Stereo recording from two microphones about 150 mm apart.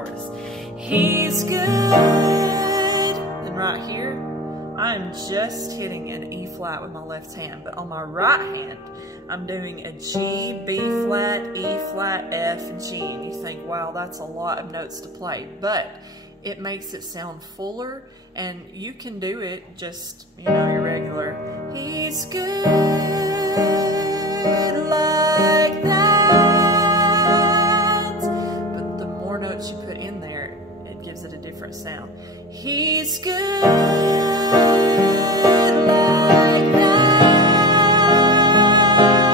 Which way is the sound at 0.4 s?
Centre (ahead or behind).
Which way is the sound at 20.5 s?
25° right (ahead or behind).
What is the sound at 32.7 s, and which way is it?
Music, 25° right (ahead or behind).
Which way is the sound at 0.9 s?
15° right (ahead or behind).